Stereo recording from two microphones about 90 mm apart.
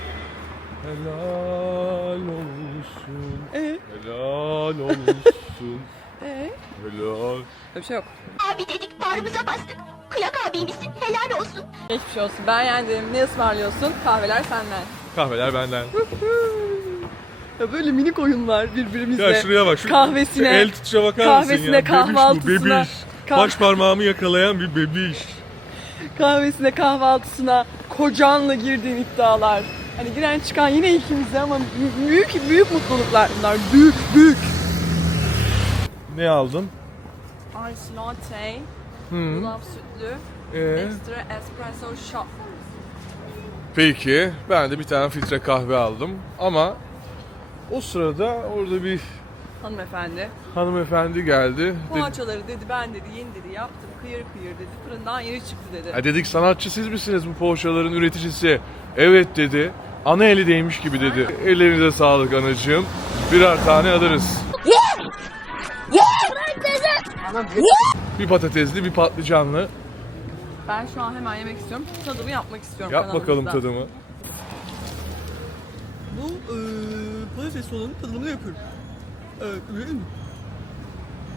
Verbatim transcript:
Helal olsun. Ee? Helal olsun. Ee? Helal. Öyle bir şey yok. Abi dedik, bağrımıza bastık. Kıyak abiymişsin, helal olsun. Hiçbir şey olsun. Ben yendim. Ne ısmarlıyorsun? Kahveler senden. Kahveler benden. Ya böyle minik oyunlar birbirimizle. Ya şuraya bak. Şu kahvesine. Şu el tutuşa bakar kahvesine, mısın ya? Kahvaltısına. Bebiş bu, bebiş. Kah Baş parmağımı yakalayan bir bebiş. Kahvesine, kahvaltısına kocanla girdiğin iddialar. Hani giren çıkan yine ikimize ama büyük büyük mutluluklar bunlar. Büyük büyük. Ne aldın? Ice latte. Hmm. Yulaf sütlü. Ee? Extra espresso shot. Peki. Ben de bir tane filtre kahve aldım. Ama o sırada orada bir hanımefendi. Hanımefendi geldi. Poğaçaları dedi, ben dedi, yeni dedi, yaptım, kıyır kıyır dedi, fırından yeni çıktı dedi. Ya dedik, sanatçı siz misiniz bu poğaçaların üreticisi? Evet dedi. Ana eli değmiş gibi dedi. Ellerinize sağlık anacığım. Birer tane alırız. Bir patatesli, bir patlıcanlı. Ben şu an hemen yemek istiyorum. Tadımı yapmak istiyorum. Yap bakalım tadımı. Bu ee, patates olanın tadımını yapıyorum. Evet, öyle mi?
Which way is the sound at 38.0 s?
Centre (ahead or behind).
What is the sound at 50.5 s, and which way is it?
Speech, 20° left (ahead or behind).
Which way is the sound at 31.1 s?
15° left (ahead or behind).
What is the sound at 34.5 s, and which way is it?
Vehicle, 40° right (ahead or behind).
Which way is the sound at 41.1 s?
5° left (ahead or behind).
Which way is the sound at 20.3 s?
Centre (ahead or behind).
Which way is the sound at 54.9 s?
5° right (ahead or behind).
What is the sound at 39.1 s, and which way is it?
Speech, 25° left (ahead or behind).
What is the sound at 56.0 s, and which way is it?
Speech, 10° left (ahead or behind).